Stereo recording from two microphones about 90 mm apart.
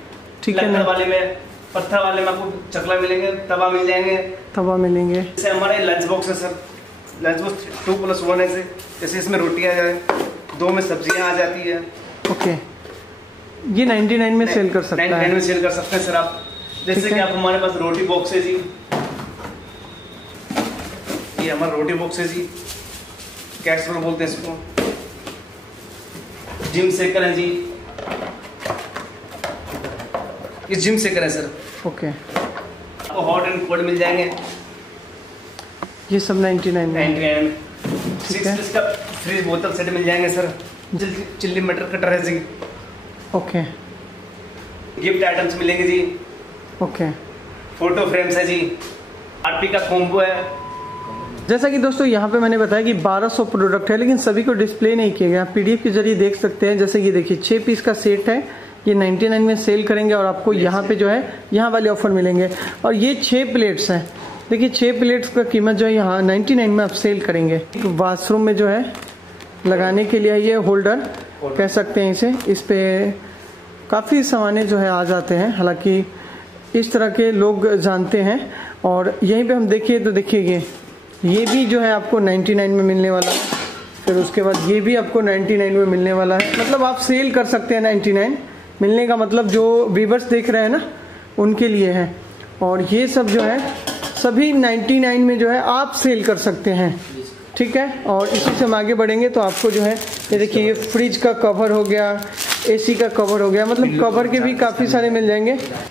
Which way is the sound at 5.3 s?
15° left (ahead or behind).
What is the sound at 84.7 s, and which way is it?
A man's voice, 20° right (ahead or behind).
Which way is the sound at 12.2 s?
Centre (ahead or behind).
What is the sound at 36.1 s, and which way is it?
Speech, 10° right (ahead or behind).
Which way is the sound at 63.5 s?
15° right (ahead or behind).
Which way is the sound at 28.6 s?
5° right (ahead or behind).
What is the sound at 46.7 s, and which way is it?
A man's voice, centre (ahead or behind).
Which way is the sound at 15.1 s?
10° left (ahead or behind).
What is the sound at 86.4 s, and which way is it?
Speech, centre (ahead or behind).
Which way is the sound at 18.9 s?
Centre (ahead or behind).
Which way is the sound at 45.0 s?
15° left (ahead or behind).